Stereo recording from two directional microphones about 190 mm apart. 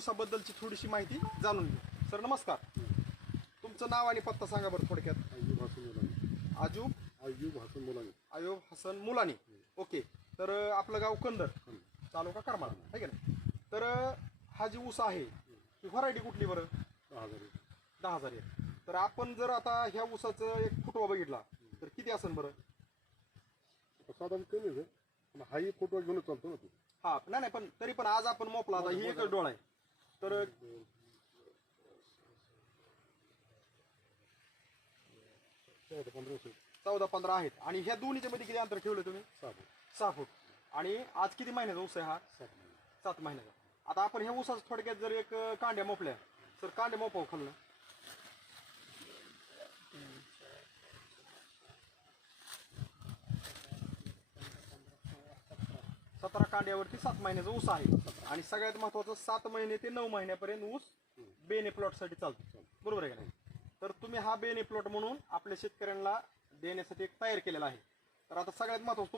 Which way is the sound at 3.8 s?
20° left (ahead or behind).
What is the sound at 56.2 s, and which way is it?
Speech, 15° left (ahead or behind).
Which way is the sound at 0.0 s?
15° left (ahead or behind).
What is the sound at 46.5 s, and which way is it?
Speech, 15° left (ahead or behind).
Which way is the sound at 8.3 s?
15° left (ahead or behind).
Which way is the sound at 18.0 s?
15° left (ahead or behind).